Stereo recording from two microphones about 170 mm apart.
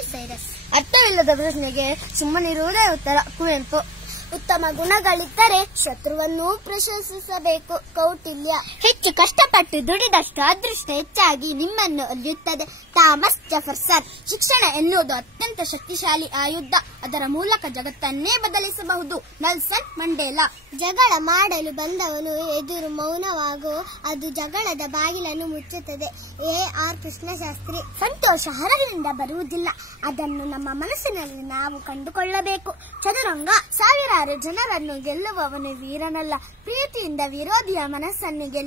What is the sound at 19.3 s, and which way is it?
A child's voice, 15° right (ahead or behind).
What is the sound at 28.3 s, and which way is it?
Speech, 20° right (ahead or behind).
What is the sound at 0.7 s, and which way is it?
Speech, 35° right (ahead or behind).